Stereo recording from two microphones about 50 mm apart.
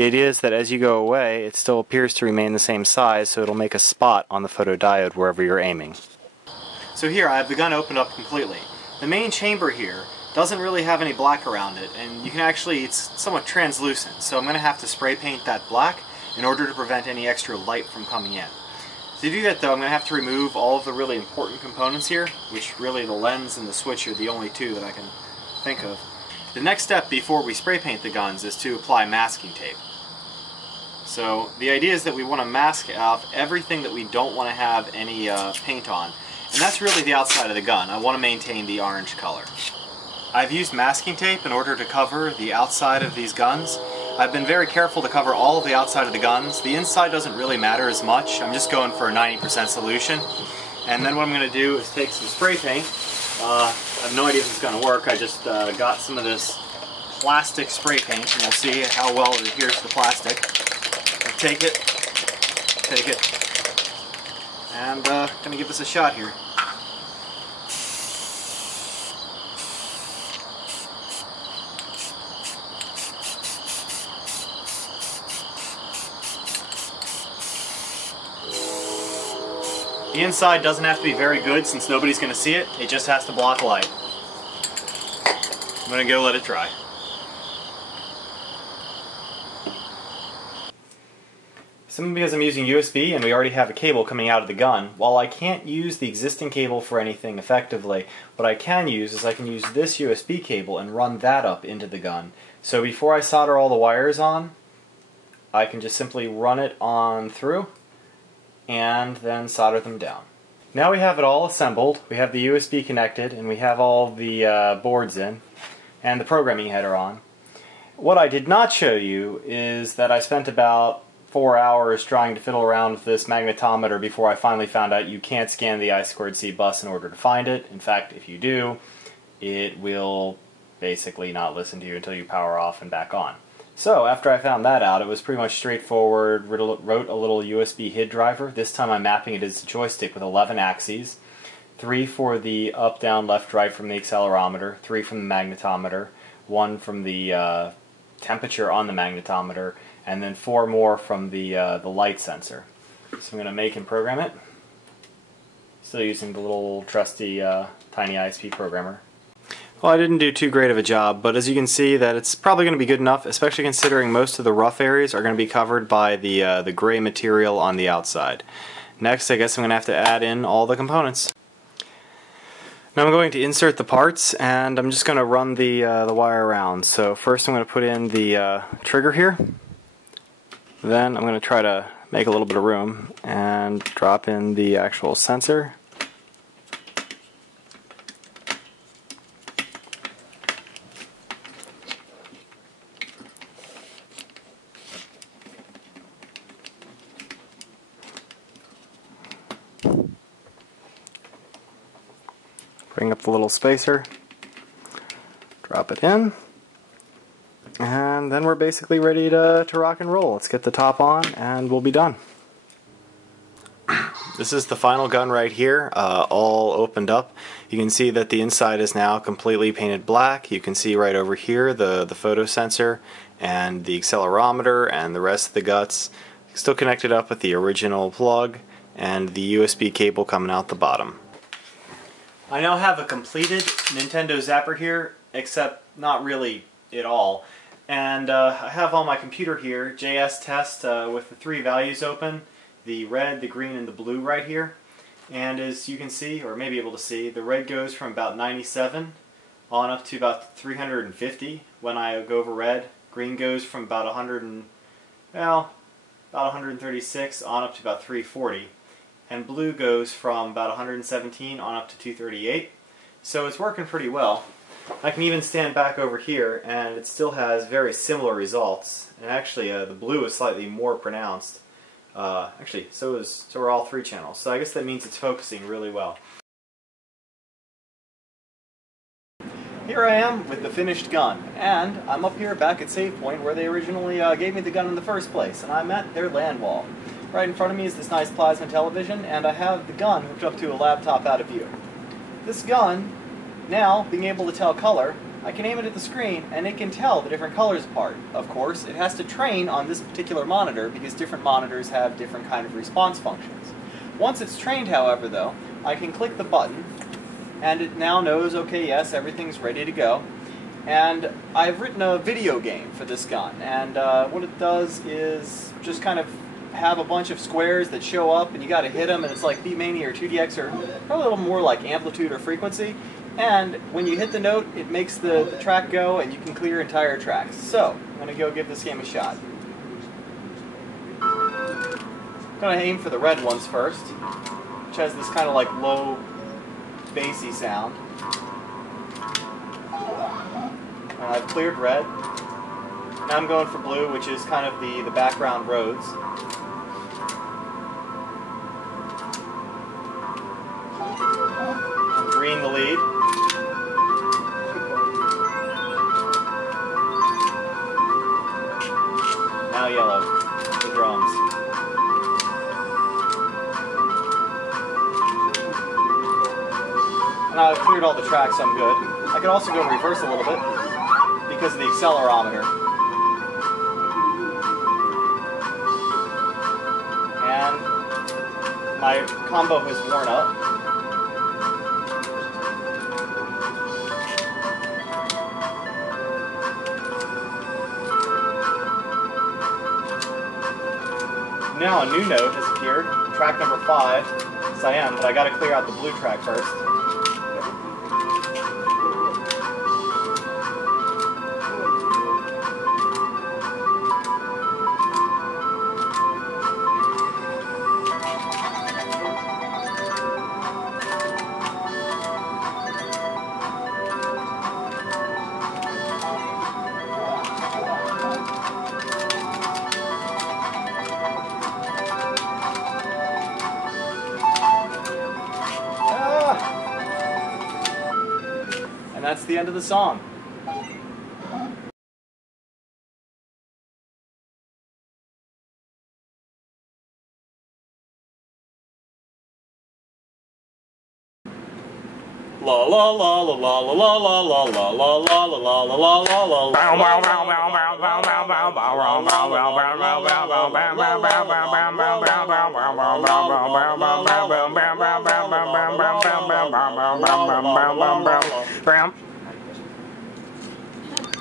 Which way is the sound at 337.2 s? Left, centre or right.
Left.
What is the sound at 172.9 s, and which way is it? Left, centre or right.
Speech, centre.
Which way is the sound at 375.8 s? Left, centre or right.
Left.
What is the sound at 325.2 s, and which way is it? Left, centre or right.
Speech, centre.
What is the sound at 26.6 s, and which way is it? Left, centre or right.
Speech, centre.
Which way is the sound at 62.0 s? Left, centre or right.
Centre.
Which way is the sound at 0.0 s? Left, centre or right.
Right.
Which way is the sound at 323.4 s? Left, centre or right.
Centre.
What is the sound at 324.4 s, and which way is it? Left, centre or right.
Speech, right.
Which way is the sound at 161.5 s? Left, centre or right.
Centre.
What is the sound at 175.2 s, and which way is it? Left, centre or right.
Speech, left.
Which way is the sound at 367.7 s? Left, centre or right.
Centre.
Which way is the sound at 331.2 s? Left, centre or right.
Left.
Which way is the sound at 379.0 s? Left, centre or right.
Left.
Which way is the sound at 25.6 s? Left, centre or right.
Centre.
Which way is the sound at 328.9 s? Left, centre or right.
Left.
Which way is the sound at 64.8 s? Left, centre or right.
Centre.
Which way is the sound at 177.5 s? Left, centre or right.
Left.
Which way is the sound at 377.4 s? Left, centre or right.
Left.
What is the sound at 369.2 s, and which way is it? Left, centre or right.
Fowl, left.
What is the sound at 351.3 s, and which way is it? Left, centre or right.
Music, left.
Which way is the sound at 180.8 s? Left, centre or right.
Left.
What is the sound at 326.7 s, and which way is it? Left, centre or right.
Speech, centre.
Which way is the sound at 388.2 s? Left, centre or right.
Left.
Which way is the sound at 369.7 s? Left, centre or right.
Left.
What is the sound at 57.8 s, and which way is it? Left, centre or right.
Speech, centre.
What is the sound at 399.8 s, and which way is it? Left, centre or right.
Music, left.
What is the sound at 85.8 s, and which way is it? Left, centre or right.
Speech, centre.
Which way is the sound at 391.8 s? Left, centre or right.
Left.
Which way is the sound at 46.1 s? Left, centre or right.
Centre.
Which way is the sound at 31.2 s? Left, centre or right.
Centre.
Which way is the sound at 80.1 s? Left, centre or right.
Centre.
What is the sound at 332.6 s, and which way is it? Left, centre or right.
Speech, centre.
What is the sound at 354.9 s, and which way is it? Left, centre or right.
Music, left.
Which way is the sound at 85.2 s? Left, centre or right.
Left.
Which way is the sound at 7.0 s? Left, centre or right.
Centre.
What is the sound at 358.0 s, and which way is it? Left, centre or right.
Music, left.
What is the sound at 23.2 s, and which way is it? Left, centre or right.
Speech, centre.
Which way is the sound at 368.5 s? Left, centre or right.
Left.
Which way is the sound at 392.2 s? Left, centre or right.
Left.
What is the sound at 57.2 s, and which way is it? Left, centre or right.
Speech, centre.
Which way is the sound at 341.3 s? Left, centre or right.
Centre.